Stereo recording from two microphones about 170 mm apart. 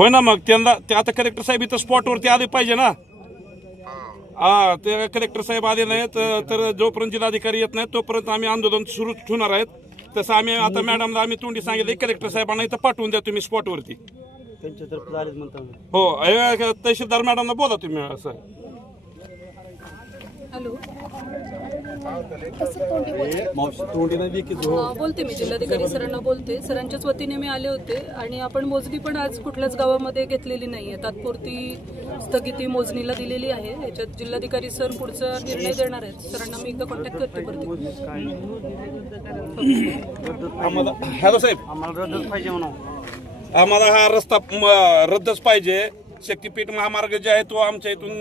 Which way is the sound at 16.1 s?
15° right (ahead or behind).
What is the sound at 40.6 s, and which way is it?
A man's voice, 45° left (ahead or behind).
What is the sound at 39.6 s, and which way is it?
Speech, 40° right (ahead or behind).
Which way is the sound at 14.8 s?
40° left (ahead or behind).